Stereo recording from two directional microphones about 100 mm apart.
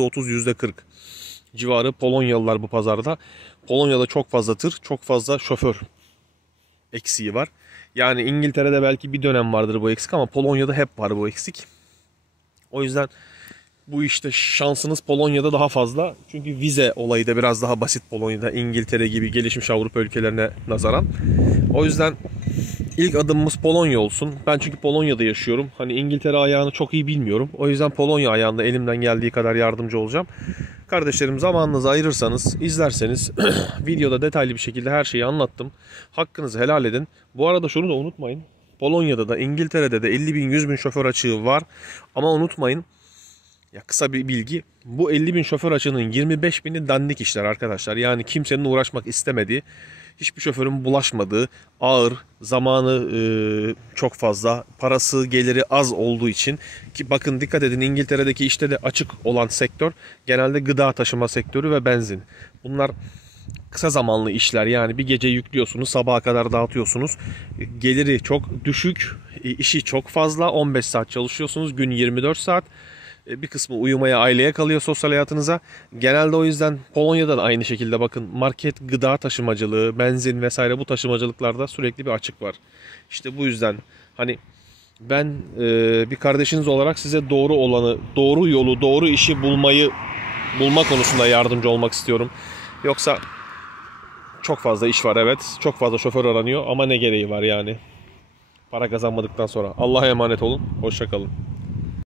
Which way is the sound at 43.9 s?
45° right (ahead or behind).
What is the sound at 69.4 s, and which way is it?
Speech, 45° right (ahead or behind).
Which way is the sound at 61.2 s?
45° right (ahead or behind).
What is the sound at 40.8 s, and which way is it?
Speech, 40° right (ahead or behind).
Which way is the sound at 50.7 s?
40° right (ahead or behind).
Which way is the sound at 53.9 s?
35° right (ahead or behind).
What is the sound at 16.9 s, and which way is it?
Speech, 45° right (ahead or behind).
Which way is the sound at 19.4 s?
60° right (ahead or behind).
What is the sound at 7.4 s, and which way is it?
Speech, 30° right (ahead or behind).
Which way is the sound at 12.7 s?
45° right (ahead or behind).